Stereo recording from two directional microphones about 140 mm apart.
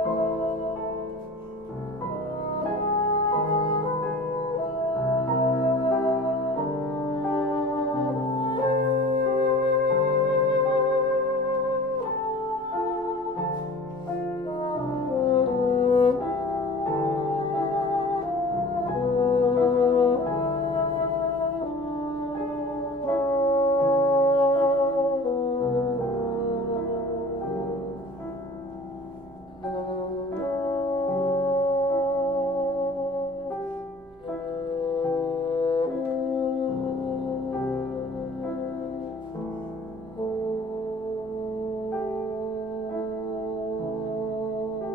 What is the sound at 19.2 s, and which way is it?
Brass instrument, 40° left (ahead or behind).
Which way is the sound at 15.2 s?
40° left (ahead or behind).